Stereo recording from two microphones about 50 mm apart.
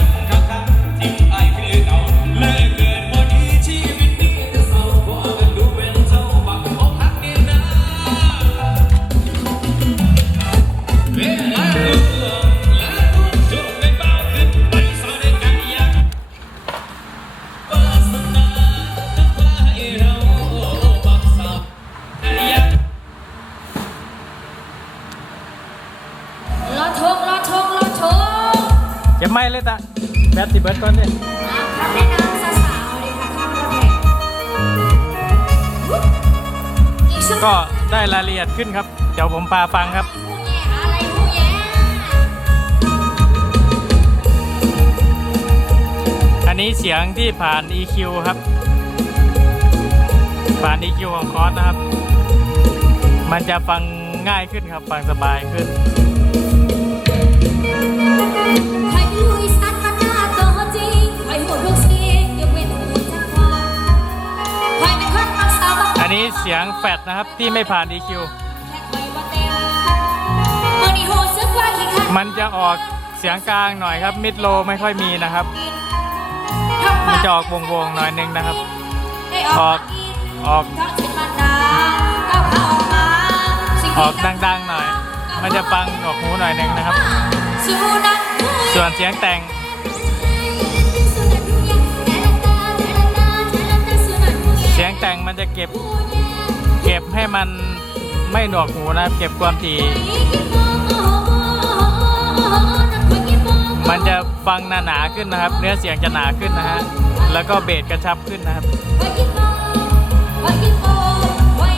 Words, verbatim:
เก็บไม้เลยตาแบตติเบิร์ดก่อนดิครับแนะนำสาวๆเลยค่ะข้ามรถแห่ก็ได้รายละเอียดขึ้นครับเดี๋ยวผมพาฟังครับอันนี้เสียงที่ผ่าน อี คิว ครับผ่าน อี คิว ของคอร์สนะครับมันจะฟังง่ายขึ้นครับฟังสบายขึ้นอันนี้เสียงแฟดนะครับที่ไม่ผ่าน อี คิว มันจะออกเสียงกลางหน่อยครับมิดโลไม่ค่อยมีนะครับมันจะออกวงๆหน่อยนึงนะครับออกออกออกดังๆหน่อยมันจะฟังออกหูหน่อยนึงนะครับส่วนเสียงแต่งเสียงแต่งมันจะเก็บเก็บให้มันไม่หนวกหูนะเก็บความถี่มันจะฟังหนาๆขึ้นนะครับเนื้อเสียงจะหนาขึ้นนะฮะแล้วก็เบสกระชับขึ้นนะครับ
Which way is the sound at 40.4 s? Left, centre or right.
Centre.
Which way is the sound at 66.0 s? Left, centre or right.
Centre.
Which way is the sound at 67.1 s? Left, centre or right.
Right.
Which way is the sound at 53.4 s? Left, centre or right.
Right.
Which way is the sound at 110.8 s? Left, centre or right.
Centre.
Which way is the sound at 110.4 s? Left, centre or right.
Right.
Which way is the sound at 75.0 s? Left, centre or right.
Right.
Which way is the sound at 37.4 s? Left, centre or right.
Left.